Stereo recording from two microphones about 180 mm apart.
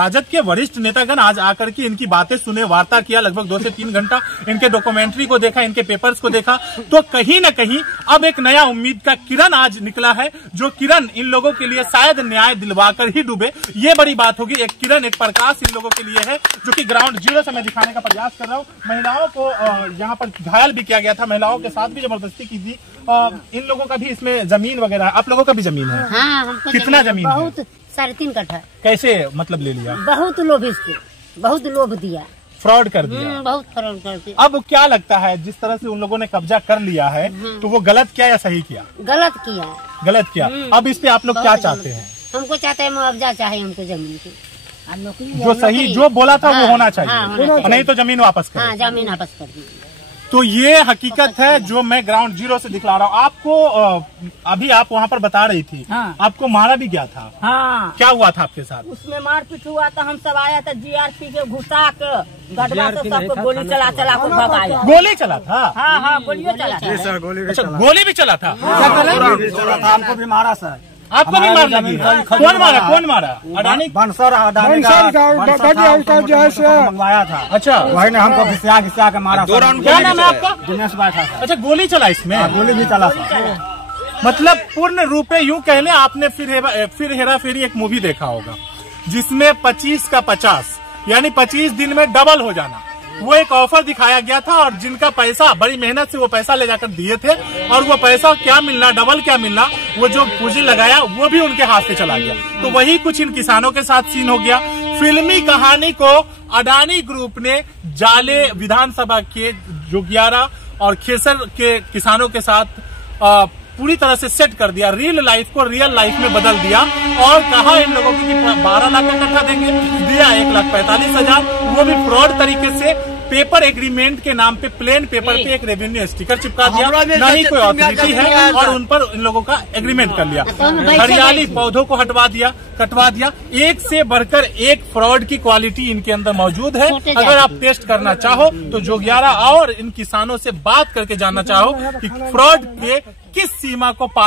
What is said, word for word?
राजद के वरिष्ठ नेतागण आज आकर के इनकी बातें सुने, वार्ता किया, लगभग दो से तीन घंटा इनके डॉक्यूमेंट्री को देखा, इनके पेपर्स को देखा, तो कहीं न कहीं अब एक नया उम्मीद का किरण आज निकला है, जो किरण इन लोगों के लिए शायद न्याय दिलवाकर ही डूबे। ये बड़ी बात होगी। एक किरण, एक प्रकाश इन लोगों के लिए है, जो कि ग्राउंड जीरो से मैं दिखाने का प्रयास कर रहा हूँ। महिलाओं को यहाँ पर घायल भी किया गया था, महिलाओं के साथ भी जबरदस्ती की थी। इन लोगों का भी इसमें जमीन वगैरह, आप लोगों का भी जमीन है? हाँ, हमको कितना जमीन? बहुत, साढ़े तीन कट्ठा। कैसे मतलब ले लिया? बहुत लोभ, इसको बहुत लोभ दिया, फ्रॉड कर दिया, बहुत फ्रॉड कर दिया। अब क्या लगता है, जिस तरह से उन लोगों ने कब्जा कर लिया है, तो वो गलत किया या सही किया? गलत किया, गलत किया। अब इस पे आप लोग क्या चाहते हैं? हमको चाहते हैं मुआवजा चाहिए हमको जमीन की, जो सही जो बोला था वो होना चाहिए, नहीं तो जमीन वापस कर। हाँ, जमीन वापस कर दी। तो ये हकीकत है जो मैं ग्राउंड जीरो से दिखला रहा हूँ आपको। अभी आप वहाँ पर बता रही थी, हाँ। आपको मारा भी गया था। हाँ। क्या हुआ था आपके साथ? उसमें मारपीट हुआ था, हम सब आया था जीआरपी के घुसा के, गढ़वा से सबको गोली चला चला कर भगाया। गोली चला था? हाँ हाँ, गोलियों चला था। गोली भी चला था? हमको भी मारा सर। आपको भी मारना भी? कौन मारा? कौन मारा? अडानी बंसर अडानी मंगवाया था। अच्छा, वही ने हमको घिसा घिसा के मारा। क्या नाम है आपका? दिनेश भाई था। अच्छा, गोली चला इसमें? गोली भी चला था। मतलब पूर्ण रूप यूँ कह लें, आपने फिर फिर हेरा फेरी एक मूवी देखा होगा, जिसमें पच्चीस का पचास यानी पच्चीस दिन में डबल हो जाना, वो एक ऑफर दिखाया गया था। और जिनका पैसा, बड़ी मेहनत से वो पैसा ले जाकर दिए थे, और वो पैसा क्या मिलना, डबल क्या मिलना, वो जो पूंजी लगाया वो भी उनके हाथ से चला गया। तो वही कुछ इन किसानों के साथ सीन हो गया। फिल्मी कहानी को अडानी ग्रुप ने जाले विधानसभा के जोगियारा और खेसर के किसानों के साथ आ, पूरी तरह से सेट कर दिया, रियल लाइफ को रियल लाइफ में बदल दिया, और कहा इन लोगों की बारह लाख का कट्ठा देंगे, दिया एक लाख पैंतालीस हजार, वो भी फ्रॉड तरीके से पेपर एग्रीमेंट के नाम पे, प्लेन पेपर पे एक रेवेन्यू स्टिकर चिपका दिया, ना ही कोई अथॉरिटी है, और उन पर इन लोगों का एग्रीमेंट कर लिया। हरियाली पौधों को हटवा दिया, कटवा दिया। एक से बढ़कर एक फ्रॉड की क्वालिटी इनके अंदर मौजूद है। अगर आप टेस्ट करना चाहो तो जोगियारा और इन किसानों से बात करके जानना चाहो कि फ्रॉड के किस सीमा को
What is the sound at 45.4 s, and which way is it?
Speech, 15° right (ahead or behind).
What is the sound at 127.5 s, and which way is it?
Speech, 10° right (ahead or behind).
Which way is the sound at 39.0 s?
10° right (ahead or behind).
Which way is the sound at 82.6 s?
40° left (ahead or behind).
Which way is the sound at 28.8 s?
40° right (ahead or behind).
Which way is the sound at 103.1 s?
15° right (ahead or behind).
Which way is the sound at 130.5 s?
45° left (ahead or behind).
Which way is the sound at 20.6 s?
25° right (ahead or behind).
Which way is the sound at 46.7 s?
25° right (ahead or behind).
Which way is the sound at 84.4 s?
10° left (ahead or behind).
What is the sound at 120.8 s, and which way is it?
Speech, 15° right (ahead or behind).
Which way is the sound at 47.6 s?
40° right (ahead or behind).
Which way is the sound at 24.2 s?
15° right (ahead or behind).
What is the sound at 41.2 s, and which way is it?
Speech, 15° right (ahead or behind).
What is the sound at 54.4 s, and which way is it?
A man's voice, 25° right (ahead or behind).